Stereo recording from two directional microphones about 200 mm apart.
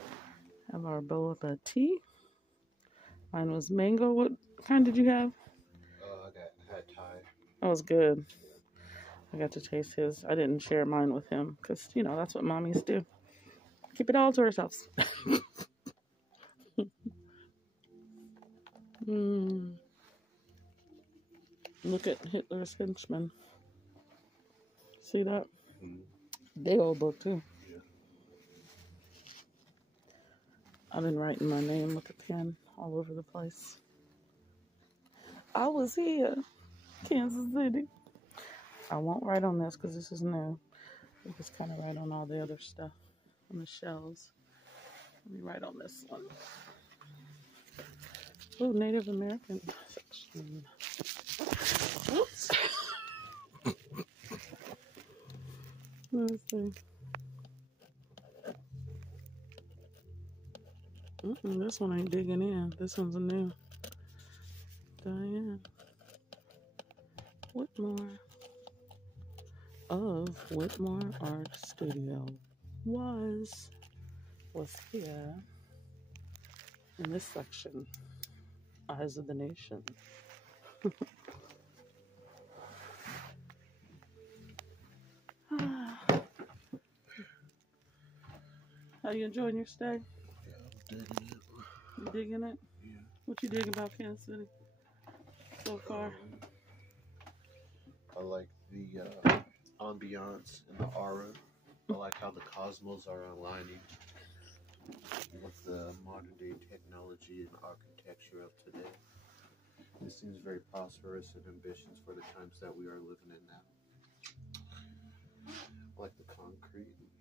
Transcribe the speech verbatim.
Have our boba tea. Mine was mango. What kind did you have? Oh, uh, I got I had Thai. That was good. I got to taste his. I didn't share mine with him because, you know, that's what mommies do. Keep it all to ourselves. mm. Look at Hitler's henchman. See that? Mm-hmm. Big old book, too. Yeah. I've been writing my name with a pen all over the place. I was here, Kansas City. I won't write on this because this is new. I just kind of write on all the other stuff on the shelves. Let me write on this one. Oh, Native American section. Oops. Let's see. Mm-mm, this one ain't digging in. This one's a new. Diane Whitmore of Whitmore Art Studio was was here in this section. Eyes of the Nation. How you enjoying your stay? Yeah, I'm digging it. You digging it? Yeah. What you dig about Kansas City so far? Um, I like the uh, ambiance and the aura. I like how the cosmos are aligning with the modern day technology and architecture of today. It seems very prosperous and ambitious for the times that we are living in now. I like the concrete.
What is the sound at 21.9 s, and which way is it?
Speech, 25° left (ahead or behind).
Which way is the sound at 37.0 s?
25° left (ahead or behind).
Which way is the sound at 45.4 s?
15° left (ahead or behind).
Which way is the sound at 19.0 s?
30° left (ahead or behind).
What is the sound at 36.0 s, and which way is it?
Speech, 15° left (ahead or behind).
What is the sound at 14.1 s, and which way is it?
Speech, 25° left (ahead or behind).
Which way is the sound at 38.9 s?
20° left (ahead or behind).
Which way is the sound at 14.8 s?
25° left (ahead or behind).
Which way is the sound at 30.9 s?
25° left (ahead or behind).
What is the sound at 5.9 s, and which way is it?
Music, 35° left (ahead or behind).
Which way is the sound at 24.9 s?
30° left (ahead or behind).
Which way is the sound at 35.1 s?
20° left (ahead or behind).